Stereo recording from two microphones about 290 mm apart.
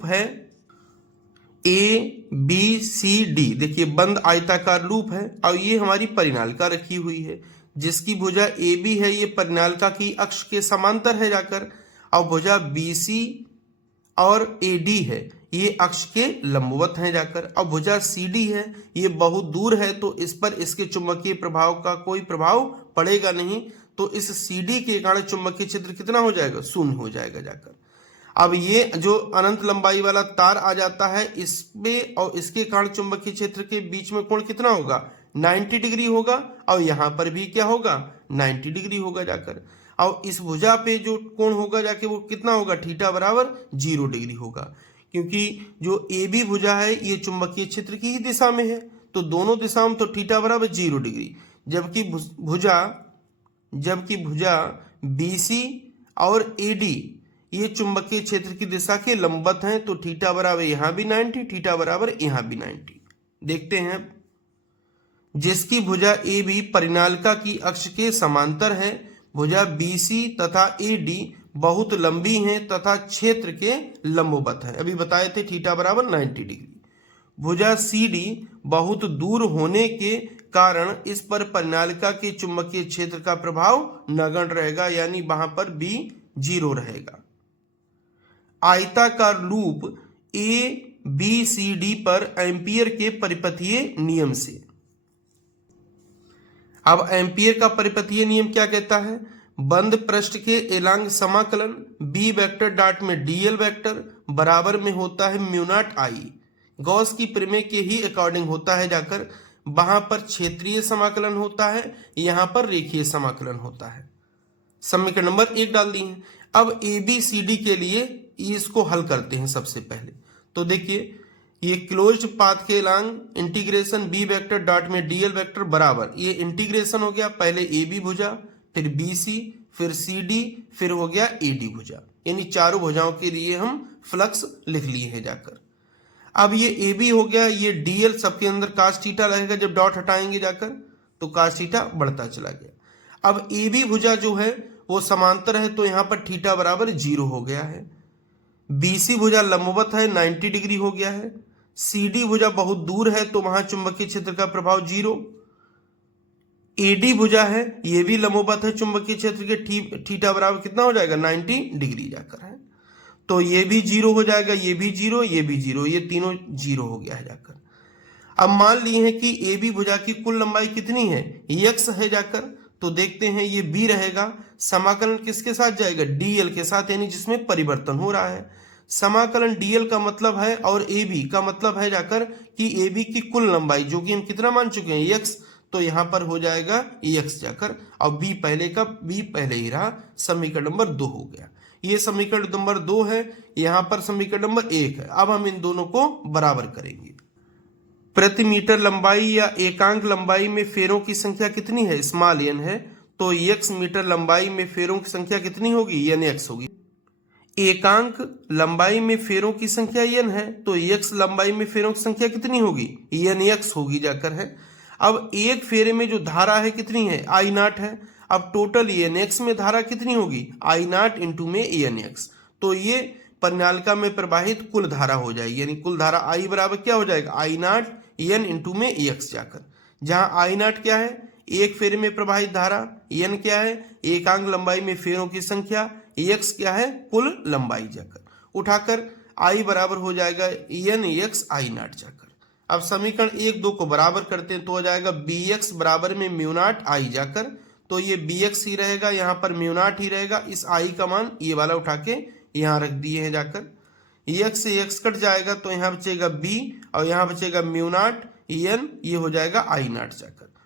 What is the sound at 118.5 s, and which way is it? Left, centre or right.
A woman's voice, centre.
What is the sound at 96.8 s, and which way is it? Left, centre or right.
A man's voice, centre.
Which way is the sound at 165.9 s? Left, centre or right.
Centre.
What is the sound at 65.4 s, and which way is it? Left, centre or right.
A man's voice, centre.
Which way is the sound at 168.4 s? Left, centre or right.
Centre.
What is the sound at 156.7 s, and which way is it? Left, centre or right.
Speech, centre.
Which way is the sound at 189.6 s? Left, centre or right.
Centre.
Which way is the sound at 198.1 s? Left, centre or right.
Centre.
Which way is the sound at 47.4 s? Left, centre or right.
Centre.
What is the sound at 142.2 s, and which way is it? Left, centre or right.
Speech, centre.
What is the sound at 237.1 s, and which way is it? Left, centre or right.
Speech, centre.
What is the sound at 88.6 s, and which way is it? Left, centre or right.
A man's voice, centre.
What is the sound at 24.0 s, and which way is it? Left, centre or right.
A man's voice, centre.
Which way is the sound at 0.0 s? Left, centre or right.
Centre.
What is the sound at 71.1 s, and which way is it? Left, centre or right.
A man's voice, centre.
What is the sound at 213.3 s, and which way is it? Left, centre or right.
A man's voice, centre.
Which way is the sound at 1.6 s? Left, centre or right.
Centre.